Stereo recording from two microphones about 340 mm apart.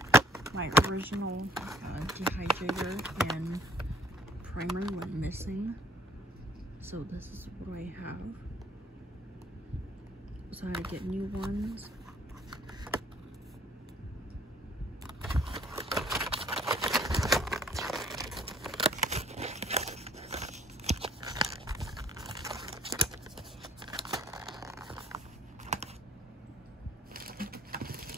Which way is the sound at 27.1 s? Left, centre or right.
Right.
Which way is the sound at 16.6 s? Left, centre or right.
Centre.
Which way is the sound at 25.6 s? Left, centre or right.
Centre.